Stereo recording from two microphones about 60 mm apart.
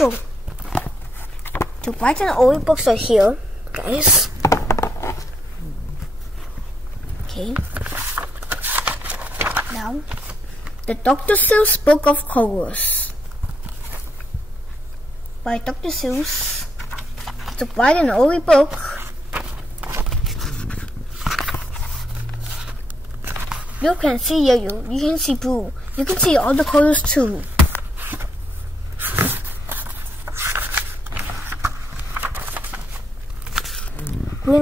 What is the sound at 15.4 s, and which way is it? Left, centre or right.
Speech, centre.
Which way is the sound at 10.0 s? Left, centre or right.
Right.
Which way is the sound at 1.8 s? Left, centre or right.
Centre.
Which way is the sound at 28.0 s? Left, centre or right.
Right.